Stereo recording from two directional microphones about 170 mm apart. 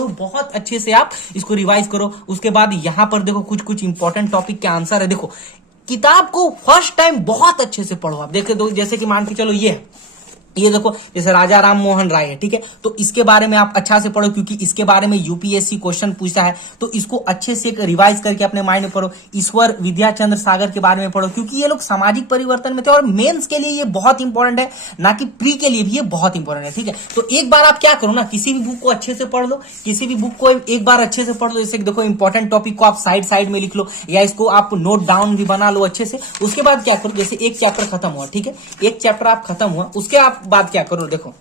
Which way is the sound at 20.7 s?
15° left (ahead or behind).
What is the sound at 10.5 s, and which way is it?
A man's voice, 30° left (ahead or behind).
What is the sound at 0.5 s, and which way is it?
A man's voice, 35° left (ahead or behind).